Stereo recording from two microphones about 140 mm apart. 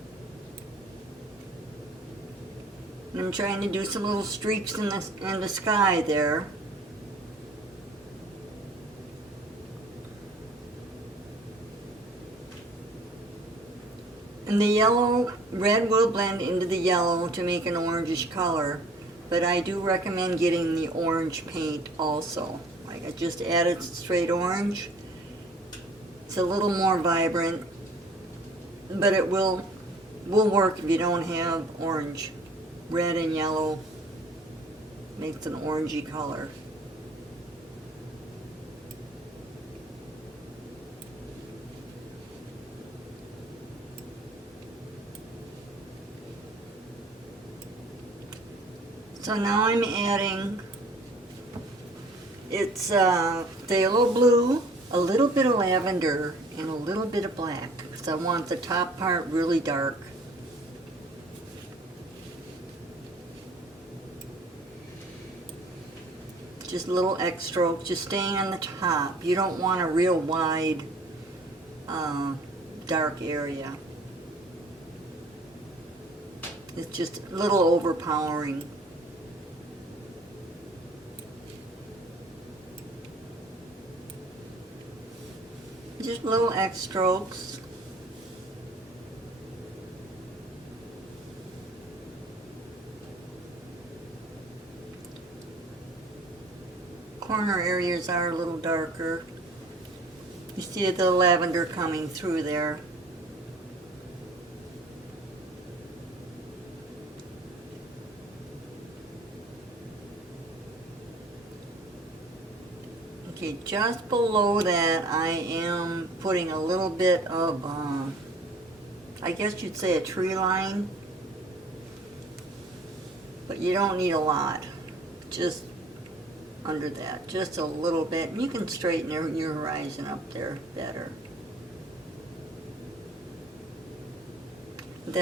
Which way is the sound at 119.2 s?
25° right (ahead or behind).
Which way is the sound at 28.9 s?
25° right (ahead or behind).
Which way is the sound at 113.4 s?
25° right (ahead or behind).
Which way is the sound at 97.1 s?
25° right (ahead or behind).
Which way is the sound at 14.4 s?
25° right (ahead or behind).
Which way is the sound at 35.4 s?
25° right (ahead or behind).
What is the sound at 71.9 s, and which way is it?
Speech, 25° right (ahead or behind).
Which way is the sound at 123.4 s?
25° right (ahead or behind).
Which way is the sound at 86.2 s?
25° right (ahead or behind).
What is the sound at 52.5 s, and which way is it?
Speech, 20° right (ahead or behind).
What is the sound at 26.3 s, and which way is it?
Speech, 25° right (ahead or behind).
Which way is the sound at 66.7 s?
25° right (ahead or behind).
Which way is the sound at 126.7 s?
25° right (ahead or behind).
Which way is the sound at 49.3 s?
25° right (ahead or behind).